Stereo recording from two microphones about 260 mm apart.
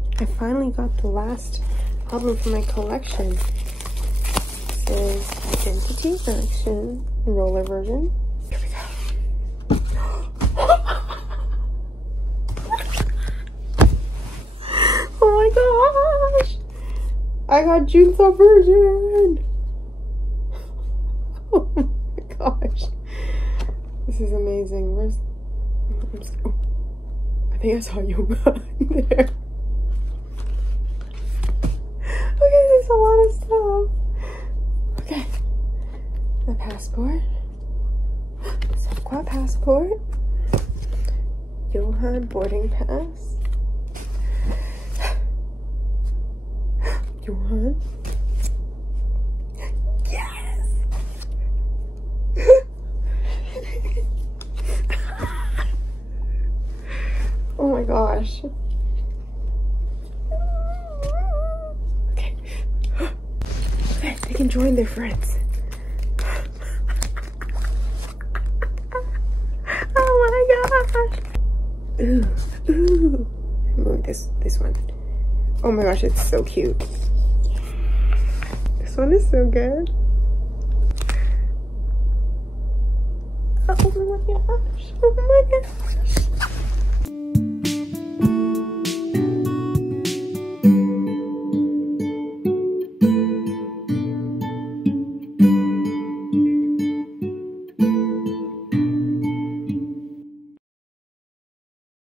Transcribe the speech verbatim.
I finally got the last album from my collection. This is Identity Action roller version. Here we go. Oh my gosh! I got Junso version! Oh my gosh. This is amazing. Where's... I'm so... I think I saw Yoga in there. Okay, there's a lot of stuff. Okay. The passport. Sequoia passport. Johan boarding pass. Johan. Yes! Oh my gosh. Okay. Okay, they can join their friends. Oh my gosh. Ooh, ooh. Move this this one. Oh my gosh, it's so cute. This one is so good. Oh my gosh. Oh my gosh.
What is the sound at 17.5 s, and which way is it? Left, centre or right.
A woman's voice, centre.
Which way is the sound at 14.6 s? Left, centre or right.
Right.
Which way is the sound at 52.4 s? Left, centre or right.
Centre.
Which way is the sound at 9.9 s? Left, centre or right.
Centre.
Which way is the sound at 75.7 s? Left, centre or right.
Centre.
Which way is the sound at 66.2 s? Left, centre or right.
Centre.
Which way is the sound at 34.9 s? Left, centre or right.
Centre.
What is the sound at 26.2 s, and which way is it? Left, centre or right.
A woman's voice, centre.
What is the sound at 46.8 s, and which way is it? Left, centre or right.
Gasp, centre.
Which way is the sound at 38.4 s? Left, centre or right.
Centre.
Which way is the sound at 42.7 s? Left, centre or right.
Centre.